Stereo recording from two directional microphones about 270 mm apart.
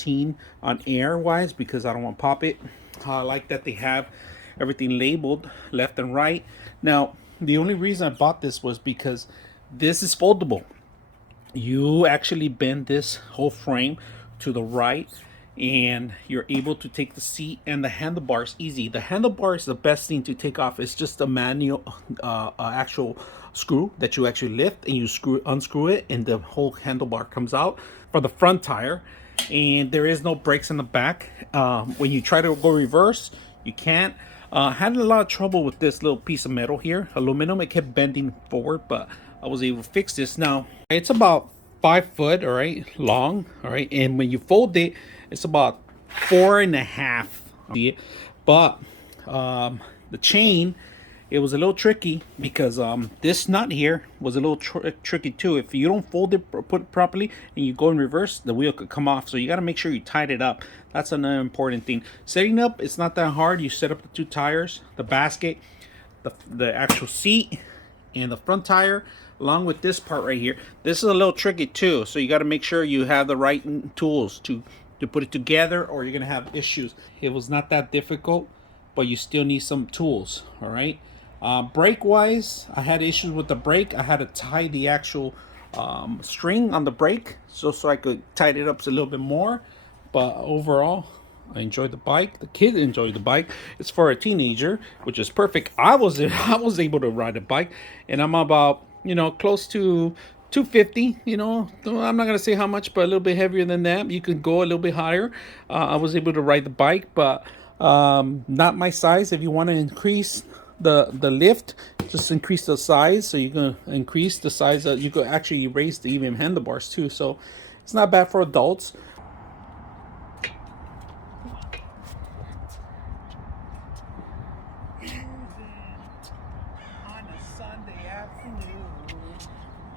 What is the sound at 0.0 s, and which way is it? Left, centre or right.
Speech, centre.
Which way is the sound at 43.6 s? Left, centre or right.
Centre.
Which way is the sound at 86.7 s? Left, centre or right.
Centre.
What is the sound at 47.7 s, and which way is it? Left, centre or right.
Speech, centre.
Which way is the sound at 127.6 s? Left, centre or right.
Centre.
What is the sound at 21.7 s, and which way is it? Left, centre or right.
Speech, centre.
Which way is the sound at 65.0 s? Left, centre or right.
Centre.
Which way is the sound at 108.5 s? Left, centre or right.
Centre.